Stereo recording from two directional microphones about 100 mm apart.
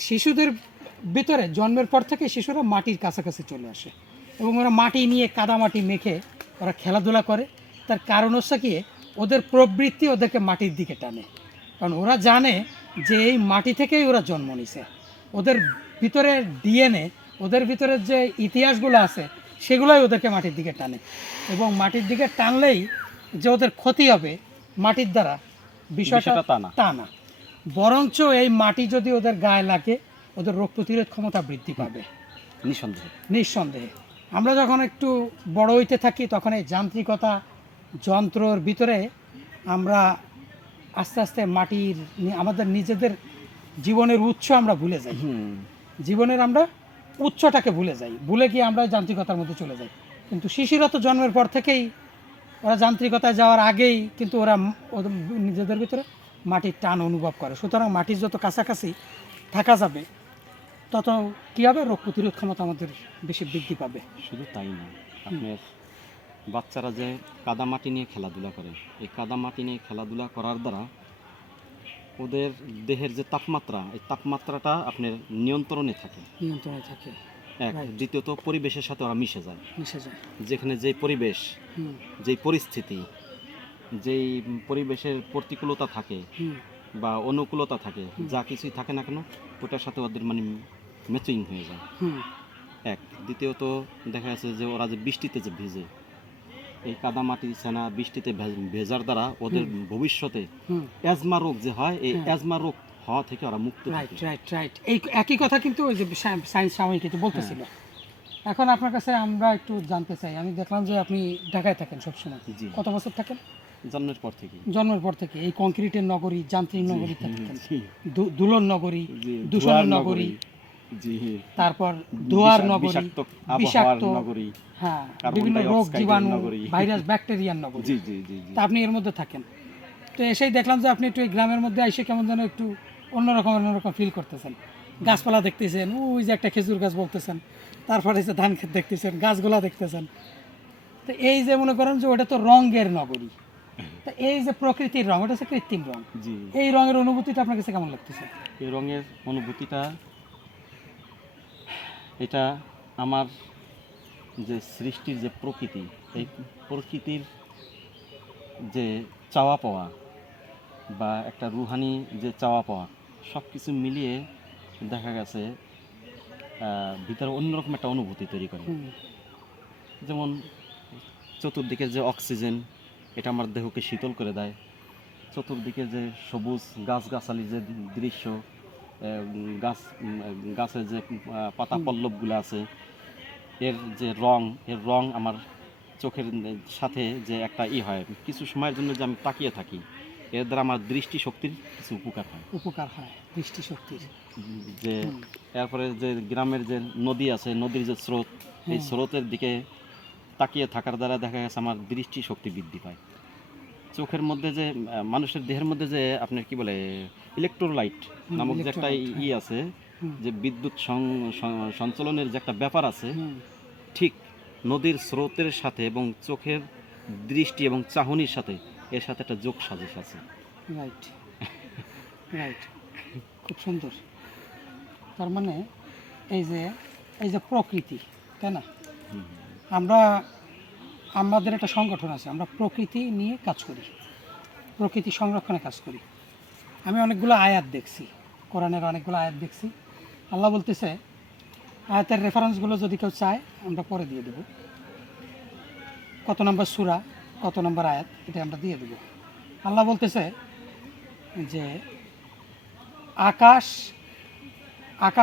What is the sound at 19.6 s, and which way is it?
Speech, 20° right (ahead or behind).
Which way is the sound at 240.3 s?
35° right (ahead or behind).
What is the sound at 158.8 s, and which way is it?
Speech, 30° right (ahead or behind).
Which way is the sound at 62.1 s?
30° right (ahead or behind).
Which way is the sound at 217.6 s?
25° right (ahead or behind).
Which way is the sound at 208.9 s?
30° right (ahead or behind).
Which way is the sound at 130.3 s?
45° right (ahead or behind).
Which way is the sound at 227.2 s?
35° right (ahead or behind).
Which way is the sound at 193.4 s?
40° right (ahead or behind).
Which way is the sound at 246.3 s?
30° right (ahead or behind).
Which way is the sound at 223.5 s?
55° right (ahead or behind).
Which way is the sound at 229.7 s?
40° right (ahead or behind).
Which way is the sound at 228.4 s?
45° right (ahead or behind).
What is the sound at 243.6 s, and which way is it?
Speech, 15° right (ahead or behind).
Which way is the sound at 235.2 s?
15° right (ahead or behind).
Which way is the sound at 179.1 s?
25° right (ahead or behind).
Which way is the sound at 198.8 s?
30° right (ahead or behind).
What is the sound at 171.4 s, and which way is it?
Speech, 30° right (ahead or behind).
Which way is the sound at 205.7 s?
20° right (ahead or behind).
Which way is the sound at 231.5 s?
45° right (ahead or behind).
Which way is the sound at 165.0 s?
20° left (ahead or behind).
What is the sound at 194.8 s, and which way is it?
Speech, 40° right (ahead or behind).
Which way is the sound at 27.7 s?
30° right (ahead or behind).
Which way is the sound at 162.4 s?
25° right (ahead or behind).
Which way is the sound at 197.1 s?
25° right (ahead or behind).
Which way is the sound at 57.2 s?
25° right (ahead or behind).